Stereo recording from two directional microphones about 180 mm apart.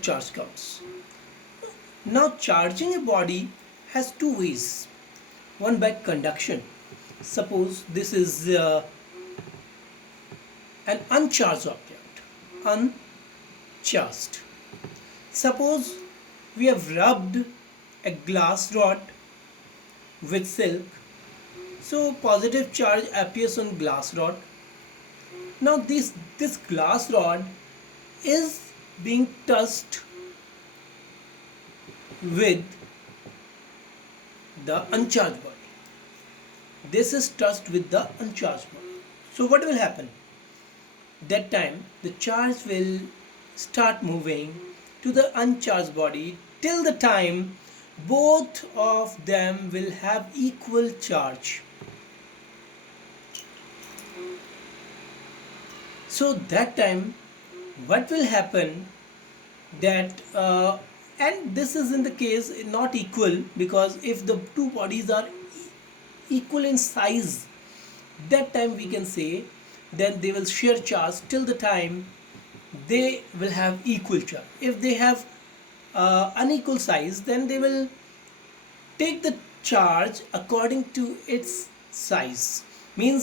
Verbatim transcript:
charge comes. Now charging a body has two ways. One by conduction. Suppose this is uh, an uncharged object. Uncharged. Suppose we have rubbed a glass rod with silk. So positive charge appears on glass rod. Now this, this glass rod is being touched with the uncharged body. This is touched with the uncharged body. So what will happen? That time the charge will start moving to the uncharged body till the time both of them will have equal charge. So that time what will happen that uh, and this is in the case not equal, because if the two bodies are equal in size, that time we can say then they will share charge till the time they will have equal charge. If they have uh, unequal size, then they will take the charge according to its size. Means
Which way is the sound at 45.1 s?
60° left (ahead or behind).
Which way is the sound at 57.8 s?
60° left (ahead or behind).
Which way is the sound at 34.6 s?
65° left (ahead or behind).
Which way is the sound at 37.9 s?
60° left (ahead or behind).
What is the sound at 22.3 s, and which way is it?
Speech, 65° left (ahead or behind).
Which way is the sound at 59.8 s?
60° left (ahead or behind).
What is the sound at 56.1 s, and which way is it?
Speech, 60° left (ahead or behind).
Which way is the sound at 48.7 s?
65° left (ahead or behind).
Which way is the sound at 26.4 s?
60° left (ahead or behind).